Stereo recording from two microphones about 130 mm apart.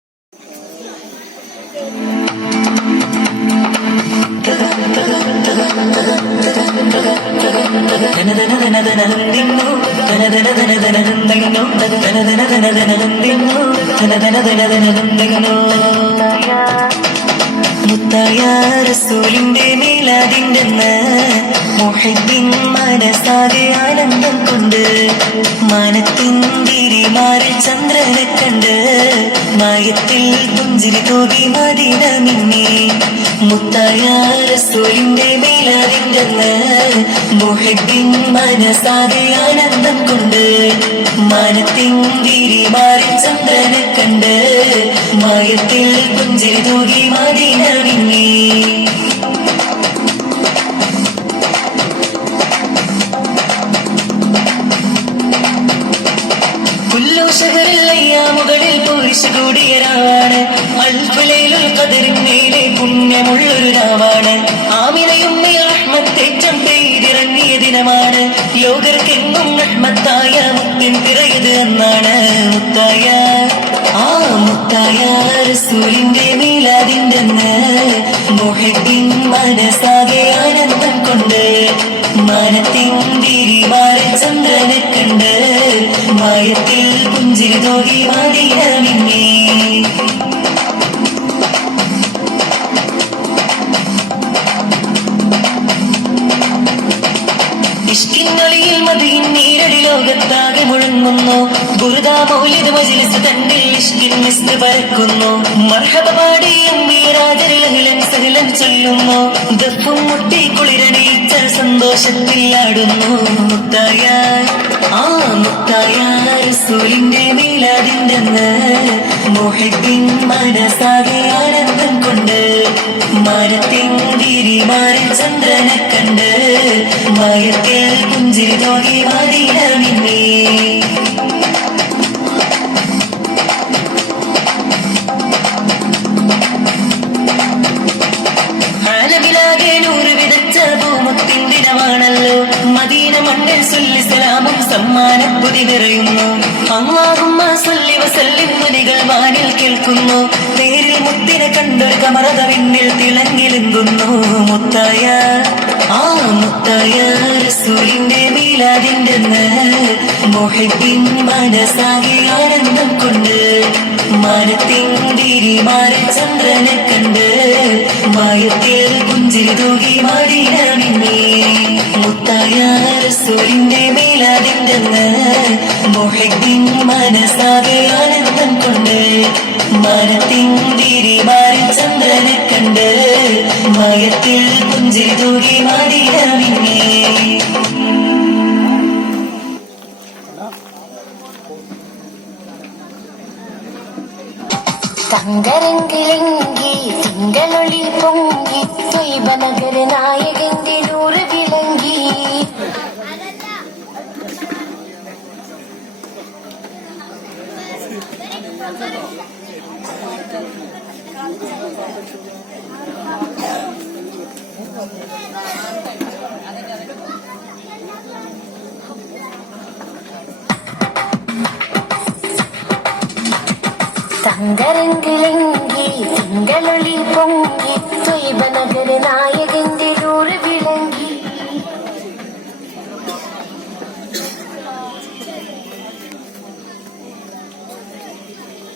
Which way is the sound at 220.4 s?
30° left (ahead or behind).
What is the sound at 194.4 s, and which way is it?
Music, 35° left (ahead or behind).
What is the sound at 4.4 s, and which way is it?
Music, 35° left (ahead or behind).